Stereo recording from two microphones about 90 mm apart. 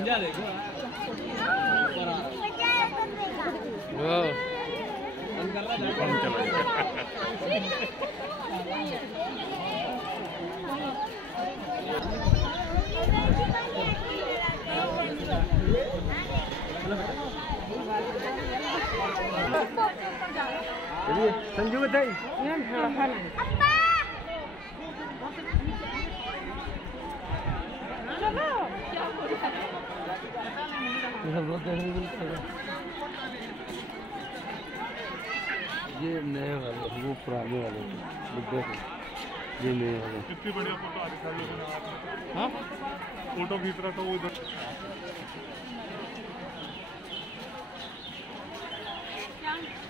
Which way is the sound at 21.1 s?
5° right (ahead or behind).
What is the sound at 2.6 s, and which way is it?
Children playing, 30° left (ahead or behind).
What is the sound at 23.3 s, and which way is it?
Children playing, 10° left (ahead or behind).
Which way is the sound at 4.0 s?
10° left (ahead or behind).